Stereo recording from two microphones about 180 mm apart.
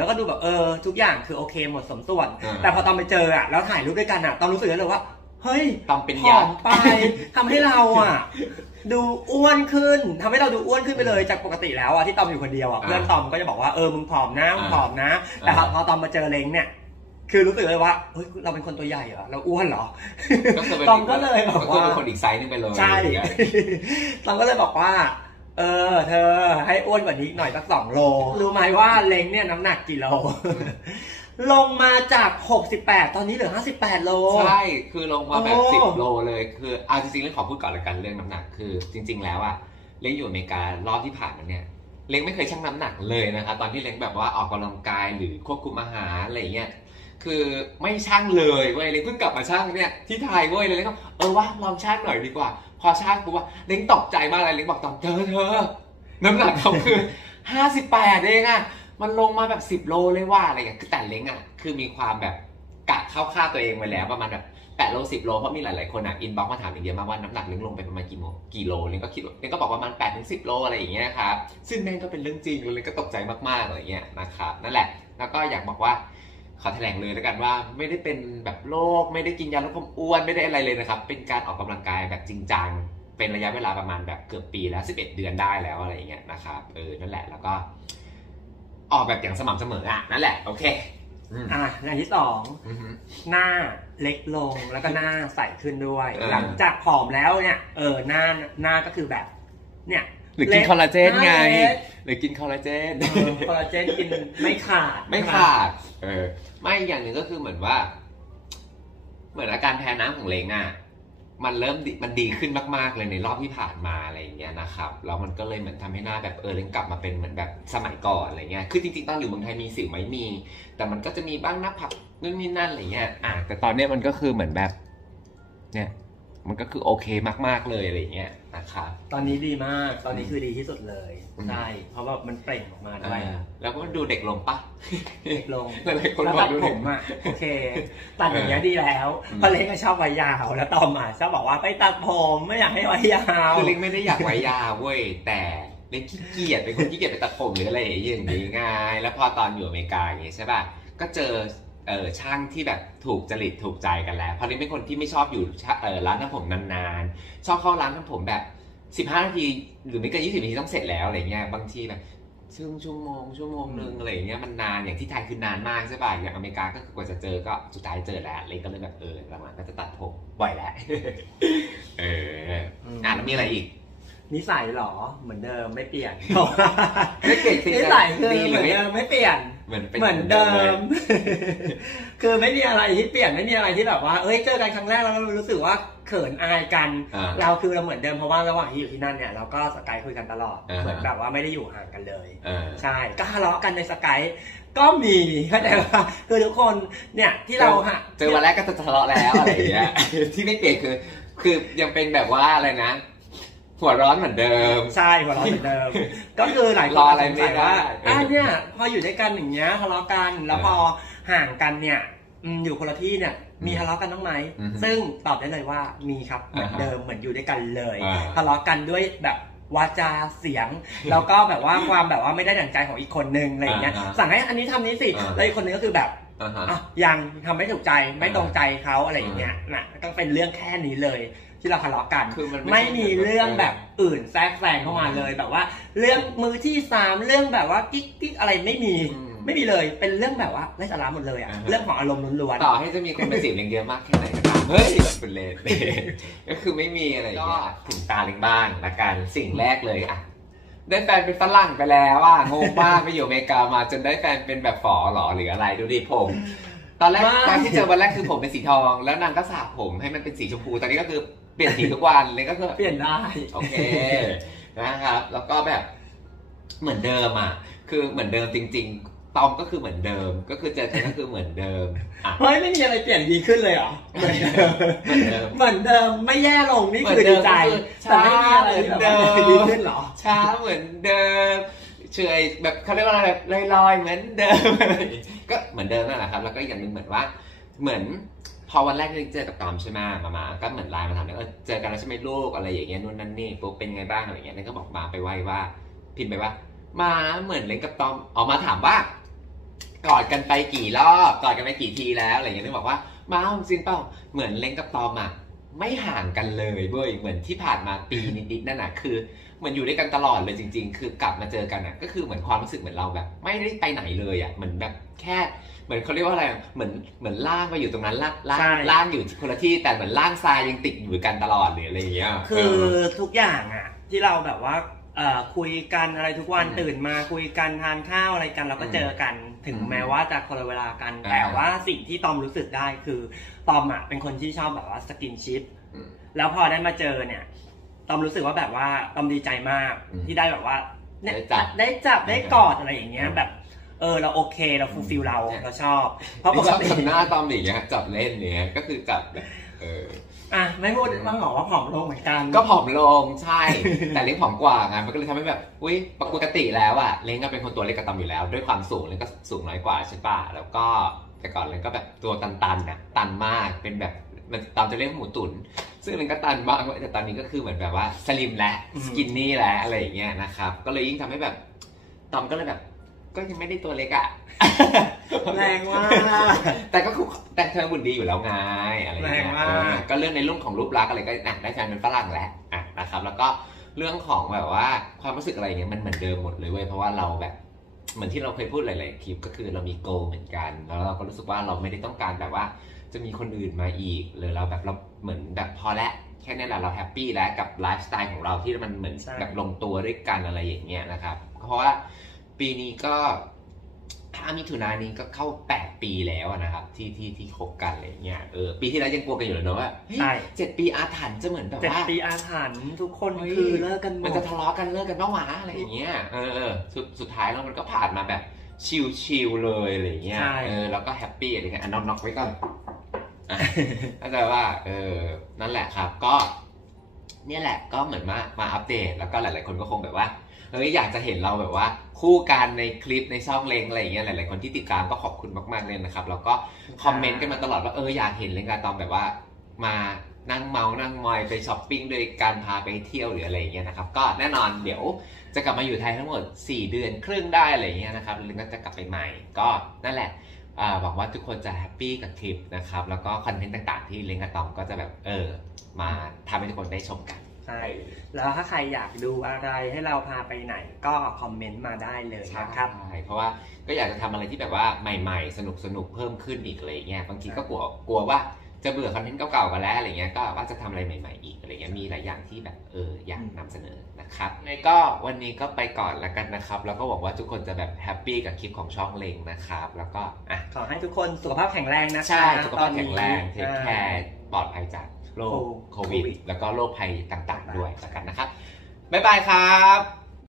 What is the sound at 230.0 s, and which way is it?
Speech, 15° left (ahead or behind).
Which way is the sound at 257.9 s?
5° right (ahead or behind).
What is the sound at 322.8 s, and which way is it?
Speech, 10° left (ahead or behind).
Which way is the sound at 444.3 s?
10° right (ahead or behind).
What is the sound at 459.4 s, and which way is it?
A man's voice, 80° left.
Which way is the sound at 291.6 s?
5° right (ahead or behind).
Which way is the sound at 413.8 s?
10° left (ahead or behind).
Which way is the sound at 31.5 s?
75° left (ahead or behind).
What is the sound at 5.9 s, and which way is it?
Speech, 10° right (ahead or behind).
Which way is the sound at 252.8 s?
10° right (ahead or behind).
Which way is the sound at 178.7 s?
10° left (ahead or behind).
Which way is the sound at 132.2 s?
75° left (ahead or behind).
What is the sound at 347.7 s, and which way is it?
A man's voice, 10° right (ahead or behind).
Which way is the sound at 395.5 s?
10° right (ahead or behind).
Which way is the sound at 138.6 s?
10° left (ahead or behind).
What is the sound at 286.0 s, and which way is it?
A man's voice, 10° right (ahead or behind).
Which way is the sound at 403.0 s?
40° left (ahead or behind).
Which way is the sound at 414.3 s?
5° right (ahead or behind).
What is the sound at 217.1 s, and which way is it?
Speech, 75° left (ahead or behind).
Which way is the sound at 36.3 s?
10° right (ahead or behind).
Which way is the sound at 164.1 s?
10° right (ahead or behind).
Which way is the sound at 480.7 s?
80° left.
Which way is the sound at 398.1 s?
10° right (ahead or behind).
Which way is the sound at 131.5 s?
15° left (ahead or behind).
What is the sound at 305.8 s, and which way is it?
A man's voice, 10° right (ahead or behind).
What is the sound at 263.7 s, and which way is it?
A man's voice, 10° right (ahead or behind).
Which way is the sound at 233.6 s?
10° left (ahead or behind).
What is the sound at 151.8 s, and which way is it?
Speech, 5° right (ahead or behind).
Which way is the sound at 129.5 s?
70° left (ahead or behind).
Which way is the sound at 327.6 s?
10° left (ahead or behind).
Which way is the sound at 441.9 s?
10° right (ahead or behind).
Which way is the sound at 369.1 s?
10° right (ahead or behind).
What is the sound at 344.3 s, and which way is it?
A man's voice, 10° left (ahead or behind).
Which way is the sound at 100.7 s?
5° right (ahead or behind).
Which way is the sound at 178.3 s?
10° right (ahead or behind).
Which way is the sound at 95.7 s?
70° left (ahead or behind).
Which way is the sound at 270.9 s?
10° left (ahead or behind).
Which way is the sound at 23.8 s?
15° left (ahead or behind).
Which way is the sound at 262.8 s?
10° left (ahead or behind).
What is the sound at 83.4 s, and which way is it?
Speech, 10° right (ahead or behind).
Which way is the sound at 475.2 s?
5° right (ahead or behind).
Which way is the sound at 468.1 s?
5° right (ahead or behind).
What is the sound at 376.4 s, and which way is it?
Speech, 75° left (ahead or behind).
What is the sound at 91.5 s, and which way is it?
A man's voice, 15° left (ahead or behind).